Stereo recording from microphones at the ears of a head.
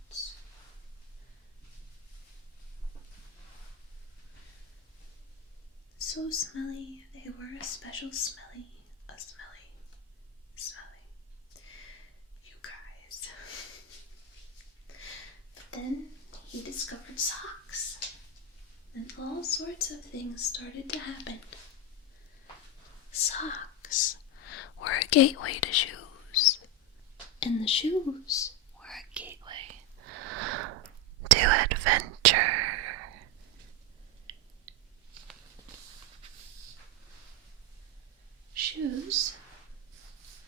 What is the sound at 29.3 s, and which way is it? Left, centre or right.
Whispering, right.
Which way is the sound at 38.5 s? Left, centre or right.
Right.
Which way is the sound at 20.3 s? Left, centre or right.
Left.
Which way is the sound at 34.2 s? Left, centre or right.
Right.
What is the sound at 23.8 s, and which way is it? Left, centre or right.
Whispering, left.